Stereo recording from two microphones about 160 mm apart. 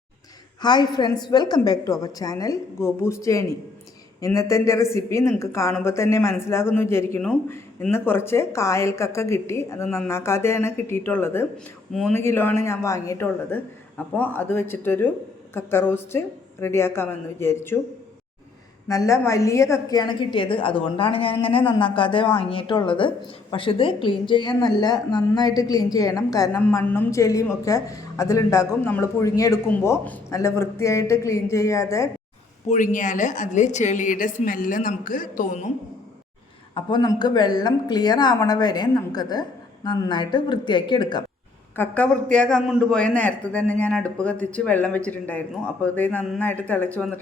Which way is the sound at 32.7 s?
55° left (ahead or behind).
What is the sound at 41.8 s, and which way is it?
A man's voice, 10° left (ahead or behind).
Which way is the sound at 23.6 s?
30° left (ahead or behind).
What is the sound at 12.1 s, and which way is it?
Speech, 15° left (ahead or behind).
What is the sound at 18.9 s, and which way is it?
A woman's voice, 20° left (ahead or behind).